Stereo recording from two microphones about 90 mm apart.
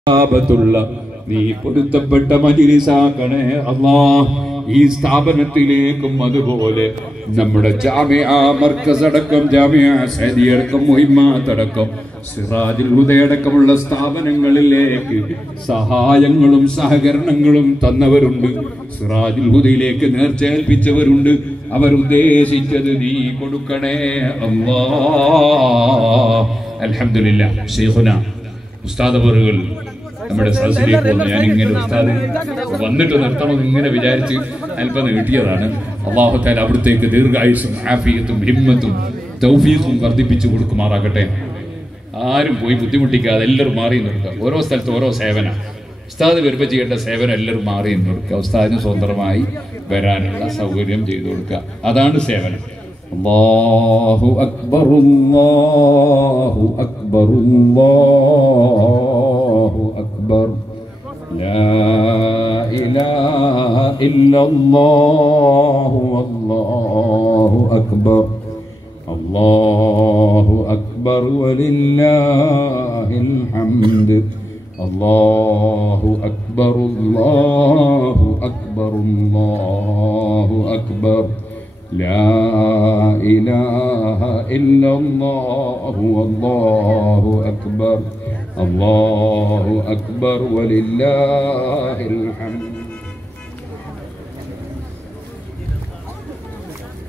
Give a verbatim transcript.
ാപത്തുള്ള നീ പൊരുത്തപ്പെട്ട മജ്‌ലിസാക്കണേ അല്ലാഹ്. ഈ സ്ഥാപനത്തിലേക്കും അതുപോലെ നമ്മുടെ ജാമിഅ മർക്കസ് അടക്കം ജാമിഅ സഅദിയ അടക്കം മുഹിമ്മാത്ത് അടക്കം സിറാജുൽ ഹുദ അടക്കമുള്ള സ്ഥാപനങ്ങളിലേക്ക് സഹായങ്ങളും സഹകരണങ്ങളും തന്നവരുണ്ട്. സിറാജുൽ ഹുദയിലേക്ക് നേർച്ചേൽപ്പിച്ചവരുണ്ട്. അവരുദ്ദേശിച്ചത് നീ കൊടുക്കണേ അല്ലാഹ്. അൽഹംദുലില്ലാഹ്. ശൈഖുന ഉസ്താദ് അവറുകൾ നമ്മുടെ സദസ്സിലേക്ക് വന്നു. ഞാൻ ഇങ്ങനെ ഉസ്താദ് വന്നിട്ട് നിർത്തണമെന്ന് ഇങ്ങനെ വിചാരിച്ച് അല്പം നീട്ടിയതാണ്. അല്ലാഹു തആല അവിടത്തേക്ക് ദീർഘായുസ്സും ആഫിയത്തും ഹിമ്മത്തും തൗഫീഖും വർദ്ധിപ്പിച്ചു കൊടുക്കുമാറാകട്ടെ. ആരും പോയി ബുദ്ധിമുട്ടിക്കാതെ എല്ലാവരും മാറി നിർത്തുക. ഓരോ സ്ഥലത്ത് ഓരോ സേവന ഉസ്താദ് വരുമ്പോൾ ചെയ്യേണ്ട സേവനം എല്ലാവരും മാറി നിർത്തുക. ഉസ്താദിന് സ്വതന്ത്രമായി വരാനുള്ള സൗകര്യം ചെയ്തു കൊടുക്കുക. അതാണ് സേവനം. അല്ലാഹു അക്ബർ അല്ലാഹു അക്ബർ അല്ലാഹു അക്ബർ ലാ ഇലാഹ ഇല്ലല്ലാഹു അല്ലാഹു അക്ബർ അല്ലാഹു അക്ബർ വലില്ലാഹിൽ ഹംദ് അല്ലാഹു അക്ബർ അല്ലാഹു അക്ബർ അല്ലാഹു അക്ബർ ലാ ഇലാഹ ഇല്ലല്ലാഹു അല്ലാഹു അക്ബർ അല്ലാഹു അക്ബർ വലില്ലാഹിൽ ഹംദ്.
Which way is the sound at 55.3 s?
40° left (ahead or behind).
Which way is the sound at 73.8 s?
65° right (ahead or behind).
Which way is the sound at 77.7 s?
20° left (ahead or behind).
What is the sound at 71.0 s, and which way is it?
Mantra, 50° left (ahead or behind).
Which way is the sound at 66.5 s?
40° left (ahead or behind).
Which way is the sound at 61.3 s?
90° left.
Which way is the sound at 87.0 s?
20° left (ahead or behind).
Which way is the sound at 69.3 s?
40° left (ahead or behind).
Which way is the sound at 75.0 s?
25° left (ahead or behind).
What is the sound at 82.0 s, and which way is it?
Mantra, 15° left (ahead or behind).